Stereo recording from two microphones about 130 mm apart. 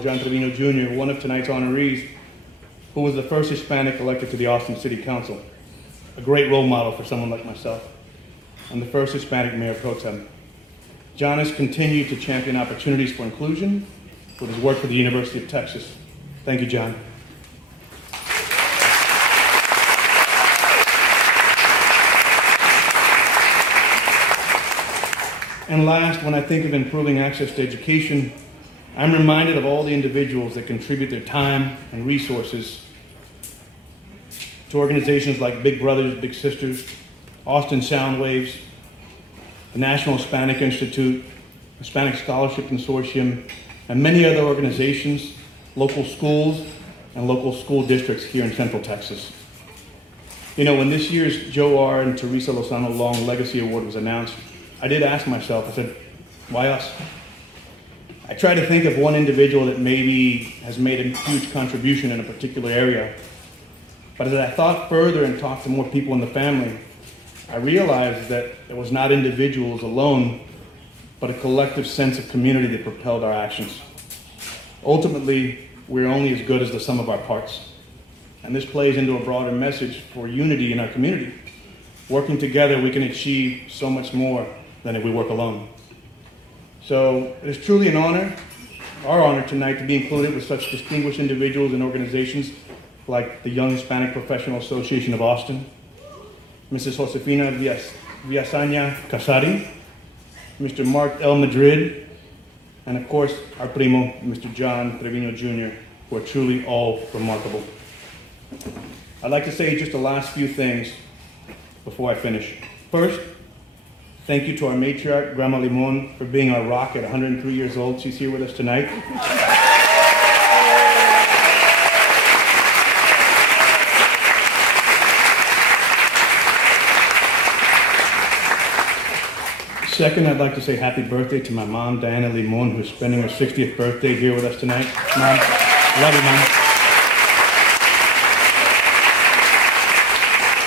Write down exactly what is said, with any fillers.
John Trevino Junior, one of tonight's honorees, who was the first Hispanic elected to the Austin City Council. A great role model for someone like myself. And the first Hispanic mayor pro tem. John has continued to champion opportunities for inclusion with his work for the University of Texas. Thank you, John. And last, when I think of improving access to education, I'm reminded of all the individuals that contribute their time and resources to organizations like Big Brothers Big Sisters, Austin Soundwaves, the National Hispanic Institute, Hispanic Scholarship Consortium, and many other organizations, local schools, and local school districts here in Central Texas. You know, when this year's Joe R. and Teresa Lozano Long Legacy Award was announced, I did ask myself, I said, why us? I tried to think of one individual that maybe has made a huge contribution in a particular area. But as I thought further and talked to more people in the family, I realized that it was not individuals alone, but a collective sense of community that propelled our actions. Ultimately, we're only as good as the sum of our parts. And this plays into a broader message for unity in our community. Working together, we can achieve so much more than if we work alone. So it is truly an honor, our honor tonight, to be included with such distinguished individuals and organizations like the Young Hispanic Professional Association of Austin, Missus Josefina Villasaña Casari, Mister Mark L. Madrid, and of course, our primo, Mister John Trevino Junior, who are truly all remarkable. I'd like to say just the last few things before I finish. First, thank you to our matriarch, Grandma Limon, for being our rock at one hundred three years old. She's here with us tonight. Second, I'd like to say happy birthday to my mom, Diana Limon, who's spending her sixtieth birthday here with us tonight. Mom, love you, Mom.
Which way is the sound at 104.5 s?
40° left (ahead or behind).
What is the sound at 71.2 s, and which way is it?
Speech, 45° left (ahead or behind).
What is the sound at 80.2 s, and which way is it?
Speech, 25° left (ahead or behind).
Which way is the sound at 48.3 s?
45° left (ahead or behind).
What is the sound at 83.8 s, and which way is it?
Speech, 45° left (ahead or behind).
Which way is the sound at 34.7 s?
45° left (ahead or behind).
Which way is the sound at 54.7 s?
45° left (ahead or behind).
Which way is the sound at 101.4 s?
45° left (ahead or behind).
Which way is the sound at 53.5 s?
50° left (ahead or behind).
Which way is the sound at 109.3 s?
50° left (ahead or behind).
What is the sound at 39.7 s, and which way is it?
Speech, 45° left (ahead or behind).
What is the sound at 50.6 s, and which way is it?
A man's voice, 50° left (ahead or behind).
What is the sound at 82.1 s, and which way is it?
Speech, 45° left (ahead or behind).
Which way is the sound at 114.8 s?
45° left (ahead or behind).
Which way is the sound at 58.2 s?
50° left (ahead or behind).